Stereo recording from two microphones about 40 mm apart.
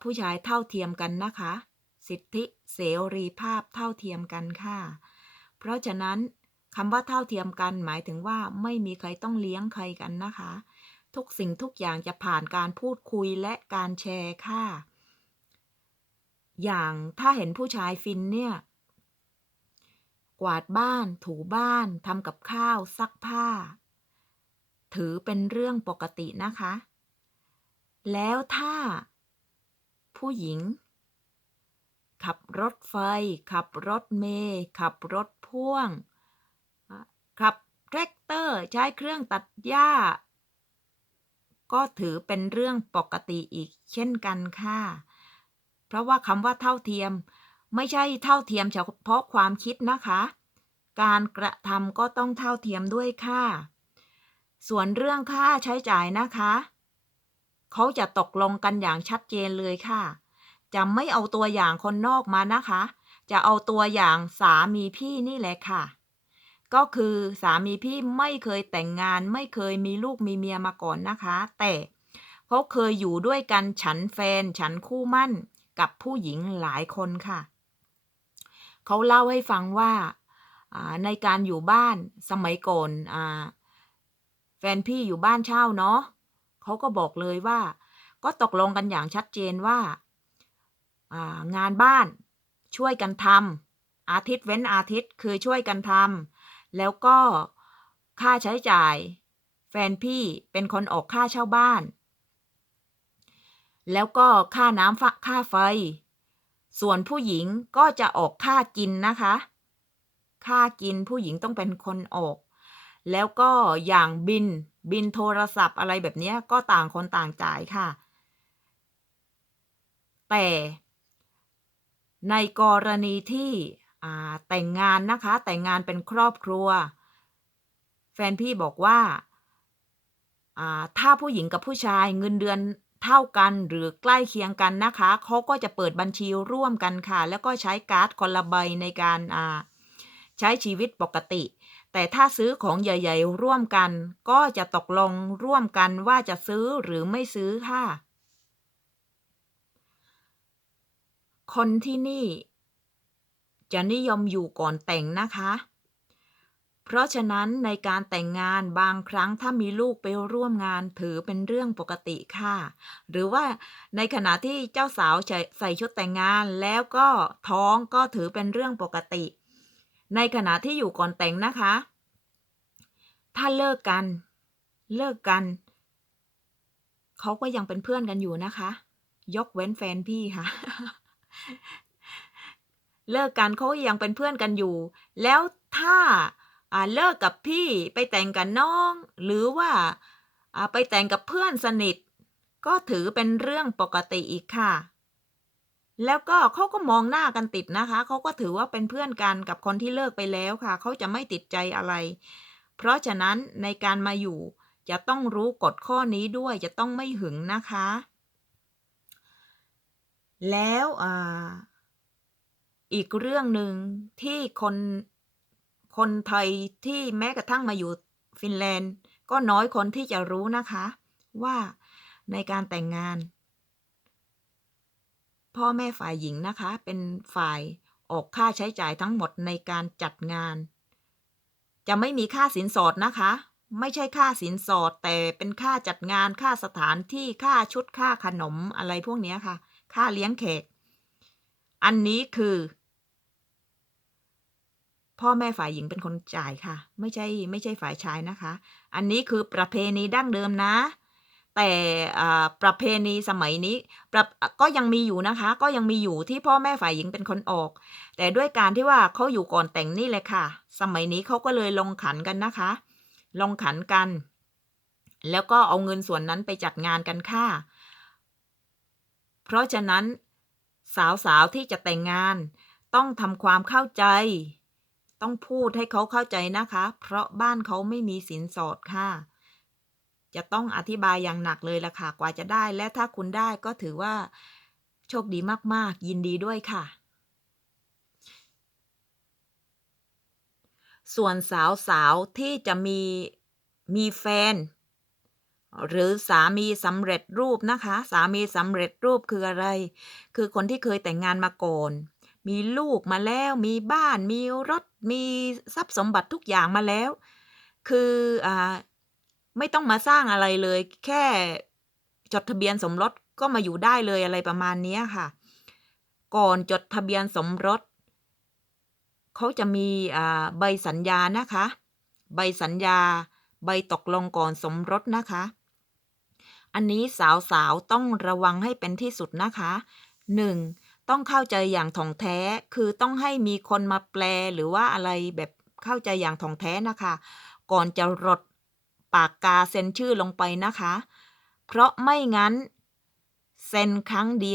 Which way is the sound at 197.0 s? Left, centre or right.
Centre.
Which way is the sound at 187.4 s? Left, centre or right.
Right.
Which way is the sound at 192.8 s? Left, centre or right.
Right.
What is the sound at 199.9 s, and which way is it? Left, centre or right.
Speech, right.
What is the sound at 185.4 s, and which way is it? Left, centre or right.
Speech, right.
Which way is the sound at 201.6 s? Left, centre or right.
Right.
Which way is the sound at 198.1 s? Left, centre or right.
Centre.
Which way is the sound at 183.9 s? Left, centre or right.
Right.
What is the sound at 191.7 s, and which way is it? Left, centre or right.
A woman's voice, right.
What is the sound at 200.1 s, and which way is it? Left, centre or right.
Speech, centre.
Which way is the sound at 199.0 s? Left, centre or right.
Right.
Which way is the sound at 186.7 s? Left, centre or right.
Centre.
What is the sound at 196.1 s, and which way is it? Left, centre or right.
Speech, right.